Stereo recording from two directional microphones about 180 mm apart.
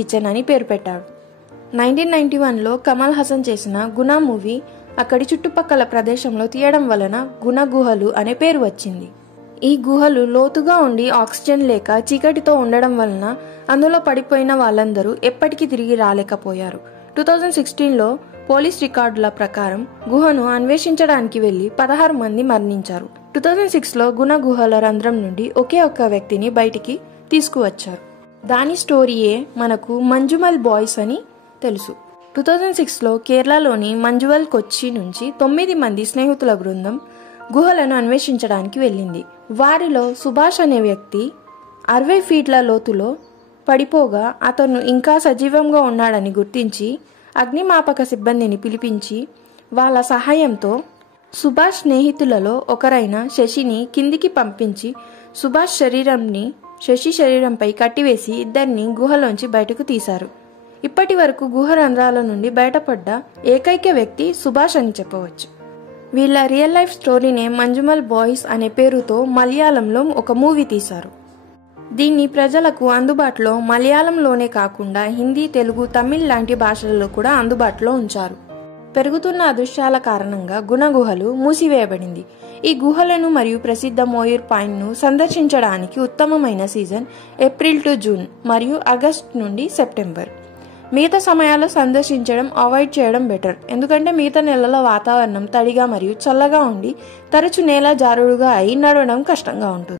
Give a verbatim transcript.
Kitchen అని పేరు పెట్టాడు. నైన్టీన్ నైన్టీ వన్లో కమల్ హాసన్ చేసిన గుణ మూవీ అక్కడి చుట్టుపక్కల ప్రదేశంలో తీయడం వలన గుణ గుహలు అనే పేరు వచ్చింది. ఈ గుహలు లోతుగా ఉండి ఆక్సిజన్ లేక చీకటితో ఉండడం వలన అందులో పడిపోయిన వాళ్ళందరూ ఎప్పటికీ తిరిగి రాలేకపోయారు. టూ థౌజండ్ సిక్స్టీన్లో పోలీస్ రికార్డుల ప్రకారం గుహను అన్వేషించడానికి వెళ్లి పదహారు మంది మరణించారు. టూ థౌజండ్ సిక్స్లో గుణ గుహల రంధ్రం నుండి ఒకే ఒక్క వ్యక్తిని బయటికి తీసుకువచ్చారు. దాని స్టోరీయే మనకు మంజుమల్ బాయ్స్ అని తెలుసు. టూ థౌజండ్ సిక్స్లో కేరళలోని మంజువల్ కొచ్చి నుంచి తొమ్మిది మంది స్నేహితుల బృందం గుహలను అన్వేషించడానికి వెళ్ళింది. వారిలో సుభాష్ అనే వ్యక్తి అరవై ఫీట్ల లోతులో పడిపోగా అతను ఇంకా సజీవంగా ఉన్నాడని గుర్తించి అగ్నిమాపక సిబ్బందిని పిలిపించి వాళ్ళ సహాయంతో సుభాష్ స్నేహితులలో ఒకరైన శశిని కిందికి పంపించి సుభాష్ శరీరంని శశి శరీరంపై కట్టివేసి ఇద్దరిని గుహలోంచి బయటకు తీశారు. ఇప్పటి వరకు గుహ రంధ్రాల నుండి బయటపడ్డ ఏకైక వ్యక్తి సుభాష్ అని చెప్పవచ్చు. వీళ్ళ రియల్ లైఫ్ స్టోరీనే మంజుమల్ బాయ్స్ అనే పేరుతో మలయాళంలో ఒక మూవీ తీశారు. దీన్ని ప్రజలకు అందుబాటులో మలయాళంలోనే కాకుండా హిందీ, తెలుగు, తమిళ్ లాంటి భాషలలో కూడా అందుబాటులో ఉంచారు. పెరుగుతున్న అదృశ్యాల కారణంగా గుణ గుహలు మూసివేయబడింది. ఈ గుహలను మరియు ప్రసిద్ధ మోయిర్ పాయింట్ ను సందర్శించడానికి ఉత్తమమైన సీజన్ ఏప్రిల్ టు జూన్ మరియు ఆగస్ట్ నుండి సెప్టెంబర్. మిగతా సమయాల్లో సందర్శించడం అవాయిడ్ చేయడం బెటర్, ఎందుకంటే మిగతా నెలల వాతావరణం తడిగా మరియు చల్లగా ఉండి తరచు నేల జారుడుగా అయి నడవడం కష్టంగా ఉంటుంది.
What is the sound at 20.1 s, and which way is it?
A woman's voice, 50° left (ahead or behind).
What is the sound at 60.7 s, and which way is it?
A woman's voice, 55° left (ahead or behind).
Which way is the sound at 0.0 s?
50° left (ahead or behind).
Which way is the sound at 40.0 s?
45° left (ahead or behind).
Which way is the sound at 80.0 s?
35° left (ahead or behind).